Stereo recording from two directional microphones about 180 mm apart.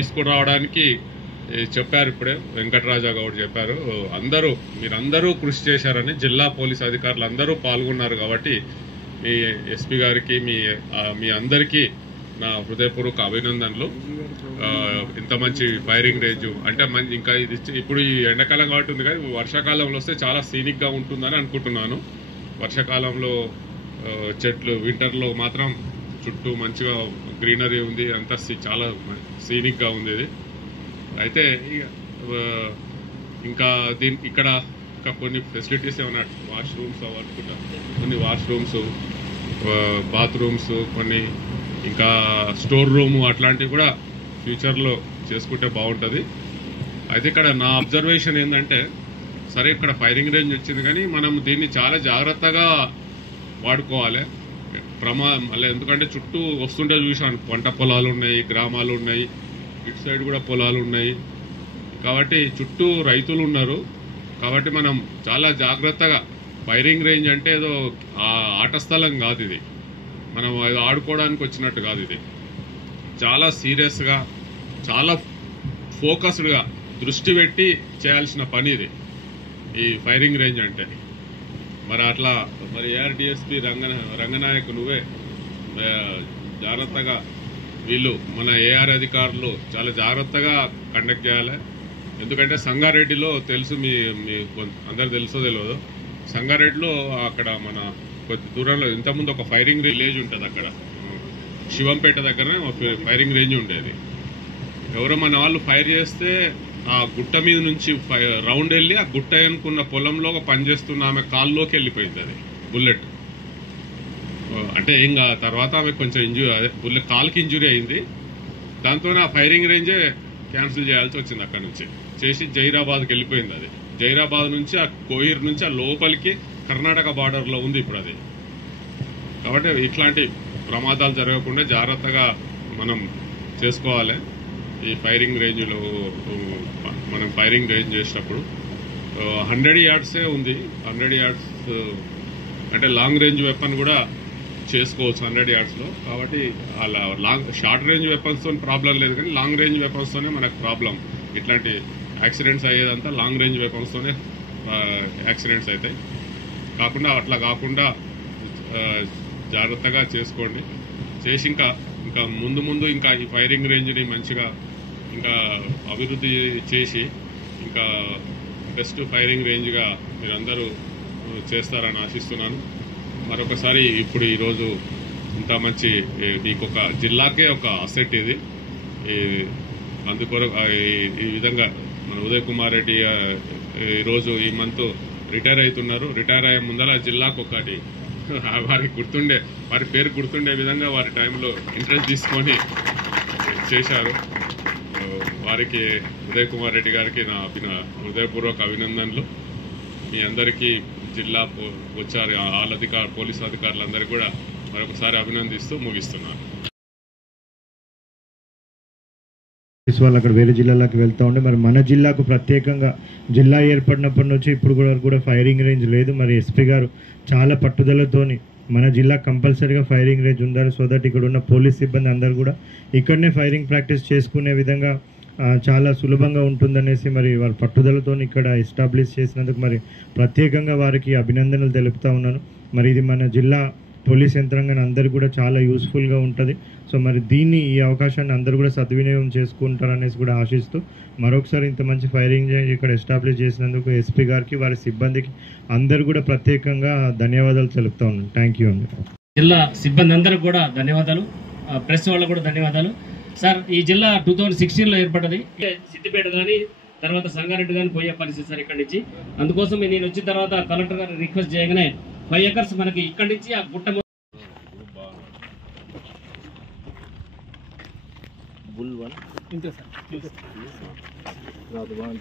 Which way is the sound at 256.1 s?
40° left (ahead or behind).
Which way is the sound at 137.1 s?
45° right (ahead or behind).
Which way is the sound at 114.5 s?
45° right (ahead or behind).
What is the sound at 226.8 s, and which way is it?
Speech, 40° right (ahead or behind).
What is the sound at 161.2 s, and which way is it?
A man's voice, 50° right (ahead or behind).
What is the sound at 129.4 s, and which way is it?
Speech, 45° right (ahead or behind).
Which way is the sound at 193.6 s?
45° right (ahead or behind).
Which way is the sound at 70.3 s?
45° right (ahead or behind).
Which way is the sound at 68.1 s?
45° right (ahead or behind).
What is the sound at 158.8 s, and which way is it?
Vehicle, 45° right (ahead or behind).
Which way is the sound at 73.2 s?
45° right (ahead or behind).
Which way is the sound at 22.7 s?
45° right (ahead or behind).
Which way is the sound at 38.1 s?
45° right (ahead or behind).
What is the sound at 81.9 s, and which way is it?
Speech, 45° right (ahead or behind).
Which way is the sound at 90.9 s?
45° right (ahead or behind).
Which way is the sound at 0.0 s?
45° right (ahead or behind).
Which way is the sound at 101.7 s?
45° right (ahead or behind).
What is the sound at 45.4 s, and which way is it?
Speech, 45° right (ahead or behind).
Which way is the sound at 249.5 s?
55° right (ahead or behind).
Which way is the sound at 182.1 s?
45° right (ahead or behind).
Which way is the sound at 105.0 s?
45° right (ahead or behind).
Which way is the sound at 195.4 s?
45° right (ahead or behind).